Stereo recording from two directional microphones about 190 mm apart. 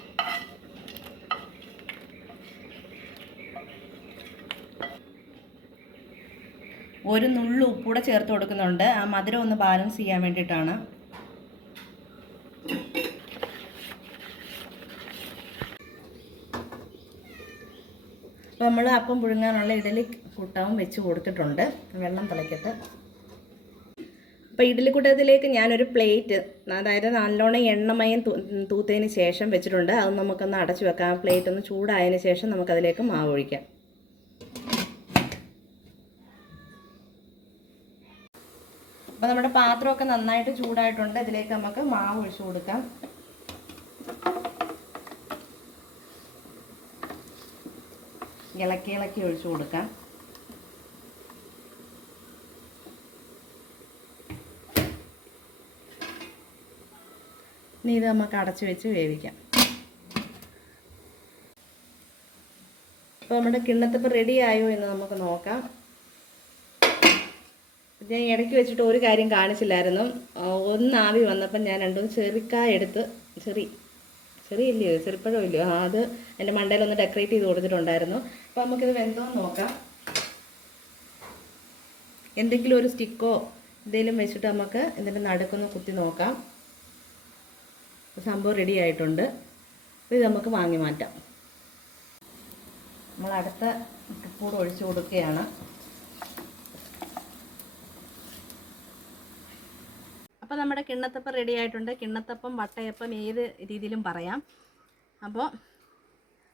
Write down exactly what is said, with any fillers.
ഒരു നുള്ളു ഉപ്പൂടെ ചേർത്ത് കൊടുക്കുന്നുണ്ട്, ആ മധുരം ഒന്ന് ബാലൻസ് ചെയ്യാൻ വേണ്ടിയിട്ടാണ്. അപ്പോൾ നമ്മൾ അപ്പം പുഴുങ്ങാനുള്ള ഇഡലി കൂട്ടവും വെച്ച് കൊടുത്തിട്ടുണ്ട്. വെള്ളം തിളക്കട്ടെ. അപ്പോൾ ഇഡലി കൂട്ടത്തിലേക്ക് ഞാനൊരു പ്ലേറ്റ്, അതായത് നല്ലോണം എണ്ണമയം തൂത്തതിന് ശേഷം വെച്ചിട്ടുണ്ട്. അത് നമുക്കൊന്ന് അടച്ചു വെക്കാം. പ്ലേറ്റ് ഒന്ന് ചൂടായതിന് ശേഷം നമുക്കതിലേക്ക് മാവ് ഒഴിക്കാം. അപ്പോൾ നമ്മുടെ പാത്രമൊക്കെ നന്നായിട്ട് ചൂടായിട്ടുണ്ട്. ഇതിലേക്ക് നമുക്ക് മാവ് ഒഴിച്ചു കൊടുക്കാം. ഇളക്കി ഇളക്കി ഒഴിച്ചു കൊടുക്കാം. ഇനി ഇത് നമുക്ക് അടച്ചു വെച്ച് വേവിക്കാം. അപ്പോൾ നമ്മുടെ കിണ്ണത്തപ്പം റെഡി ആയോ എന്ന് നമുക്ക് നോക്കാം. ഞാൻ ഇടയ്ക്ക് വെച്ചിട്ട് ഒരു കാര്യം കാണിച്ചില്ലായിരുന്നു. ഒന്ന് ആവി വന്നപ്പം ഞാൻ രണ്ടും ചെറിക്കായ എടുത്ത്, ചെറി ചെറിയില്ലയോ ചെറിപ്പഴം ഇല്ലയോ, അത് എൻ്റെ മണ്ടയിലൊന്ന് ഡെക്കറേറ്റ് ചെയ്ത് കൊടുത്തിട്ടുണ്ടായിരുന്നു. അപ്പോൾ നമുക്കിത് വെന്തോന്ന് നോക്കാം. എന്തെങ്കിലും ഒരു സ്റ്റിക്കോ എന്തെങ്കിലും വെച്ചിട്ട് നമുക്ക് ഇതിൻ്റെ നടുക്കൊന്ന് കുത്തി നോക്കാം. സംഭവം റെഡി ആയിട്ടുണ്ട്. ഇത് നമുക്ക് വാങ്ങി മാറ്റാം. നമ്മൾ അടുത്ത കൂടെ ഒഴിച്ചു കൊടുക്കുകയാണ്. അപ്പോൾ നമ്മുടെ കിണ്ണത്തപ്പം റെഡി ആയിട്ടുണ്ട്. കിണ്ണത്തപ്പം, വട്ടയപ്പം ഏത് രീതിയിലും പറയാം. അപ്പോൾ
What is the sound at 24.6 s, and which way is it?
A woman's voice, 60° left (ahead or behind).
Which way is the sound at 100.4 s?
Centre (ahead or behind).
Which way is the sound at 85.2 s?
75° left (ahead or behind).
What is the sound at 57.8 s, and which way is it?
A woman's voice, 65° left (ahead or behind).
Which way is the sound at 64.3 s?
65° left (ahead or behind).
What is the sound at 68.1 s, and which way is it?
A woman's voice, 55° left (ahead or behind).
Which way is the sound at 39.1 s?
60° left (ahead or behind).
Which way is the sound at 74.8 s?
35° left (ahead or behind).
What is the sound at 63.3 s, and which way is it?
Speech, 65° left (ahead or behind).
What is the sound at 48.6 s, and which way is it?
Speech, 50° left (ahead or behind).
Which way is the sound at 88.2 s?
70° left (ahead or behind).